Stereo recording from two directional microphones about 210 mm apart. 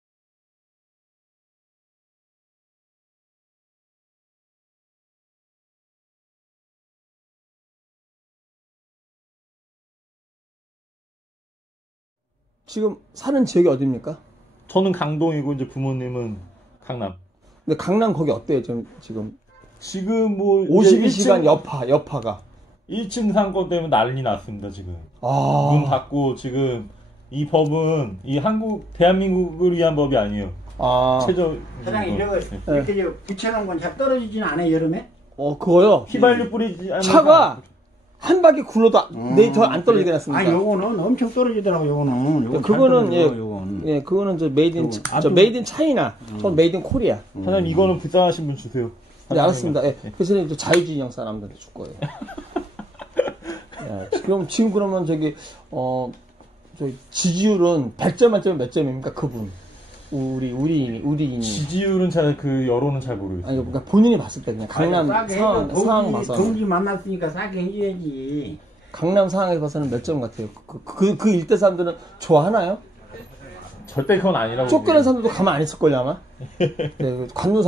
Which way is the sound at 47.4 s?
20° left (ahead or behind).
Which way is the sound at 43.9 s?
20° right (ahead or behind).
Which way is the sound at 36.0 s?
10° left (ahead or behind).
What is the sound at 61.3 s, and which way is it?
Speech, 20° left (ahead or behind).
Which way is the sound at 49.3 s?
20° right (ahead or behind).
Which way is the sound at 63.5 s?
20° right (ahead or behind).